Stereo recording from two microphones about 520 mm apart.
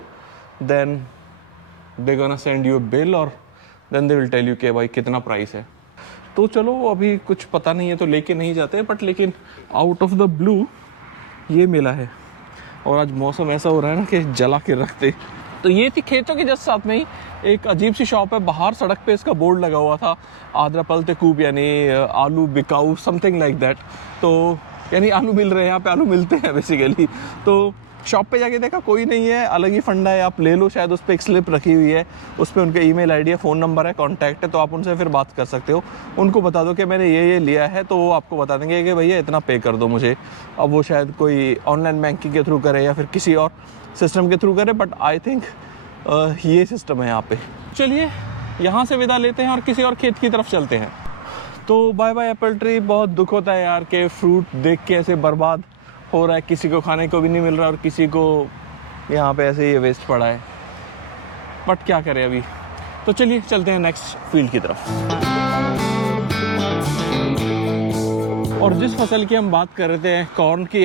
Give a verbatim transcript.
then they're gonna send you a bill or then they will tell you कि भाई कितना price है. तो चलो अभी कुछ पता नहीं है तो लेके नहीं जाते, बट लेकिन आउट ऑफ द ब्लू ये मिला है. और आज मौसम ऐसा हो रहा है ना कि जला के रखते. तो ये थी खेतों के जस्ट साथ में ही एक अजीब सी शॉप है. बाहर सड़क पे इसका बोर्ड लगा हुआ था आद्रापल्ते कूप, यानी आलू बिकाऊ समथिंग लाइक दैट. तो यानी आलू मिल रहे हैं यहाँ पे, आलू मिलते हैं बेसिकली. तो शॉप पे जाके देखा कोई नहीं है, अलग ही फंडा है, आप ले लो. शायद उस पर एक स्लिप रखी हुई है, उस पर उनके ईमेल आईडी है, फ़ोन नंबर है, कांटेक्ट है, तो आप उनसे फिर बात कर सकते हो. उनको बता दो कि मैंने ये ये लिया है, तो वो आपको बता देंगे कि भैया इतना पे कर दो मुझे. अब वो शायद कोई ऑनलाइन बैंकिंग के थ्रू करे या फिर किसी और सिस्टम के थ्रू करे, बट आई थिंक ये सिस्टम है यहाँ पे. चलिए यहाँ से विदा लेते हैं और किसी और खेत की तरफ चलते हैं. तो बाय बाय एप्पल ट्री. बहुत दुख होता है यार कि फ्रूट देख के ऐसे बर्बाद हो रहा है, किसी को खाने को भी नहीं मिल रहा और किसी को यहाँ पे ऐसे ये वेस्ट पड़ा है. बट क्या करें अभी. तो चलिए चलते हैं नेक्स्ट फील्ड की तरफ. और जिस फसल की हम बात कर रहे थे, कॉर्न की,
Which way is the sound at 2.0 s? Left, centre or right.
Right.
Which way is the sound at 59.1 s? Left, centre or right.
Right.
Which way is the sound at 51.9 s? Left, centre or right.
Right.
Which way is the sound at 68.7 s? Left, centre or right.
Right.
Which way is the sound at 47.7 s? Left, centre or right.
Right.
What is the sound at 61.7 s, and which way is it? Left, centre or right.
Speech, right.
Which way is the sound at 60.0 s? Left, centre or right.
Right.